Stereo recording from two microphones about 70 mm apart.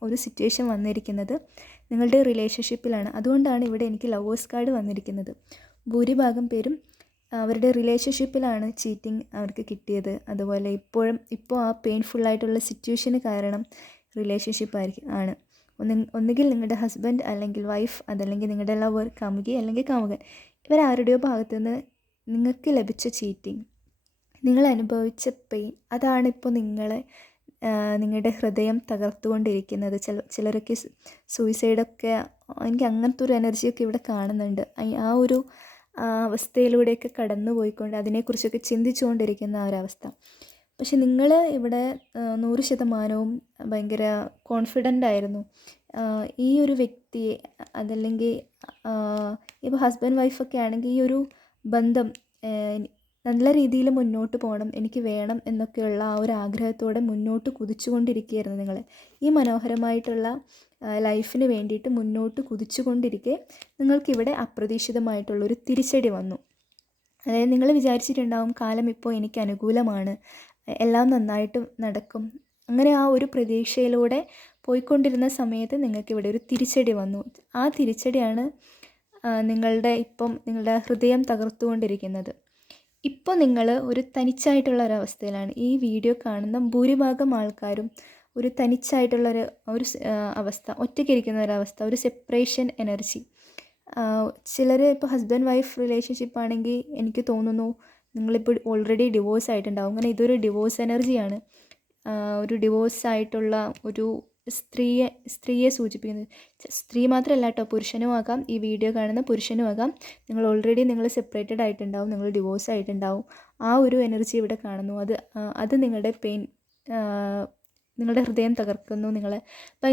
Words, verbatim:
ഒരു സിറ്റുവേഷൻ വന്നിരിക്കുന്നത് നിങ്ങളുടെ റിലേഷൻഷിപ്പിലാണ്. അതുകൊണ്ടാണ് ഇവിടെ എനിക്ക് ലവേഴ്സ് കാർഡ് വന്നിരിക്കുന്നത്. ഭൂരിഭാഗം പേരും അവരുടെ റിലേഷൻഷിപ്പിലാണ് ചീറ്റിംഗ് അവർക്ക് കിട്ടിയത്. അതുപോലെ ഇപ്പോഴും ഇപ്പോൾ ആ പെയിൻഫുള്ളായിട്ടുള്ള സിറ്റുവേഷന് കാരണം റിലേഷൻഷിപ്പായിരിക്കും ആണ്. ഒന്ന് ഒന്നുകിൽ നിങ്ങളുടെ ഹസ്ബൻഡ് അല്ലെങ്കിൽ വൈഫ്, അതല്ലെങ്കിൽ നിങ്ങളുടെ ലവർ, കാമുകി അല്ലെങ്കിൽ കാമുകൻ, ഇവരാരുടെയോ ഭാഗത്തു നിന്ന് നിങ്ങൾക്ക് ലഭിച്ച ചീറ്റിംഗ്, നിങ്ങൾ അനുഭവിച്ച പെയിൻ, അതാണിപ്പോൾ നിങ്ങളെ നിങ്ങളുടെ ഹൃദയം തകർത്തുകൊണ്ടിരിക്കുന്നത്. ചില ചിലരൊക്കെ സൂയിസൈഡൊക്കെ, എനിക്ക് അങ്ങനത്തെ ഒരു എനർജിയൊക്കെ ഇവിടെ കാണുന്നുണ്ട്. ആ ഒരു അവസ്ഥയിലൂടെയൊക്കെ കടന്നു പോയിക്കൊണ്ട് അതിനെക്കുറിച്ചൊക്കെ ചിന്തിച്ചുകൊണ്ടിരിക്കുന്ന ആ ഒരവസ്ഥ. പക്ഷെ നിങ്ങൾ ഇവിടെ നൂറ് ശതമാനവും ഭയങ്കര കോൺഫിഡൻ്റ് ആയിരുന്നു. ഈ ഒരു വ്യക്തിയെ, അതല്ലെങ്കിൽ ഇപ്പോൾ ഹസ്ബൻഡ് വൈഫൊക്കെ ആണെങ്കിൽ ഈ ഒരു ബന്ധം നല്ല രീതിയിൽ മുന്നോട്ട് പോകണം, എനിക്ക് വേണം എന്നൊക്കെയുള്ള ആ ഒരു ആഗ്രഹത്തോടെ മുന്നോട്ട് കുതിച്ചുകൊണ്ടിരിക്കുകയായിരുന്നു നിങ്ങൾ. ഈ മനോഹരമായിട്ടുള്ള ലൈഫിന് വേണ്ടിയിട്ട് മുന്നോട്ട് കുതിച്ചുകൊണ്ടിരിക്കെ നിങ്ങൾക്കിവിടെ അപ്രതീക്ഷിതമായിട്ടുള്ളൊരു തിരിച്ചടി വന്നു. അതായത് നിങ്ങൾ വിചാരിച്ചിട്ടുണ്ടാവും കാലം ഇപ്പോൾ എനിക്ക് അനുകൂലമാണ്, എല്ലാം നന്നായിട്ട് നടക്കും. അങ്ങനെ ആ ഒരു പ്രതീക്ഷയിലൂടെ പോയിക്കൊണ്ടിരുന്ന സമയത്ത് നിങ്ങൾക്കിവിടെ ഒരു തിരിച്ചടി വന്നു. ആ തിരിച്ചടിയാണ് നിങ്ങളുടെ ഇപ്പം നിങ്ങളുടെ ഹൃദയം തകർത്തുകൊണ്ടിരിക്കുന്നത്. ഇപ്പോൾ നിങ്ങൾ ഒരു തനിച്ചായിട്ടുള്ള ഒരവസ്ഥയിലാണ്. ഈ വീഡിയോ കാണുന്ന ഭൂരിഭാഗം ആൾക്കാരും ഒരു തനിച്ചായിട്ടുള്ളൊരു ഒരു അവസ്ഥ, ഒറ്റയ്ക്കിരിക്കുന്ന ഒരവസ്ഥ, ഒരു സെപ്പറേഷൻ എനർജി. ചിലർ ഇപ്പോൾ ഹസ്ബൻഡ് വൈഫ് റിലേഷൻഷിപ്പ് ആണെങ്കിൽ എനിക്ക് തോന്നുന്നു നിങ്ങളിപ്പോൾ ഓൾറെഡി ഡിവോഴ്സ് ആയിട്ടുണ്ടാവും. അങ്ങനെ ഇതൊരു ഡിവോഴ്സ് എനർജിയാണ്. ഒരു ഡിവോഴ്സ് ആയിട്ടുള്ള ഒരു സ്ത്രീയെ സ്ത്രീയെ സൂചിപ്പിക്കുന്നത്. സ്ത്രീ മാത്രമല്ല കേട്ടോ, പുരുഷനും ആകാം. ഈ വീഡിയോ കാണുന്ന പുരുഷനും ആകാം. നിങ്ങൾ ഓൾറെഡി നിങ്ങൾ സെപ്പറേറ്റഡ് ആയിട്ടുണ്ടാവും, നിങ്ങൾ ഡിവോഴ്സ് ആയിട്ടുണ്ടാവും. ആ ഒരു എനർജി ഇവിടെ കാണുന്നു. അത് അത് നിങ്ങളുടെ പെയിൻ, നിങ്ങളുടെ ഹൃദയം തകർക്കുന്നു, നിങ്ങളെ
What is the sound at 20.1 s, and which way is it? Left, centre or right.
A woman's voice, left.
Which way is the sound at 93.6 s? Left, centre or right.
Left.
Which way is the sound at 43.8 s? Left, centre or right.
Left.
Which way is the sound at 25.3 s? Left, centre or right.
Left.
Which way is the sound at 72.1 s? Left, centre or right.
Left.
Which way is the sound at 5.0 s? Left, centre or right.
Left.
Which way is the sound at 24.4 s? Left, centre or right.
Left.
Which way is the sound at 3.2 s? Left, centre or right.
Left.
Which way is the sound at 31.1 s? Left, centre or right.
Left.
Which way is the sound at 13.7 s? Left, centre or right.
Left.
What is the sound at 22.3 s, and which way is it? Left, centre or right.
Speech, left.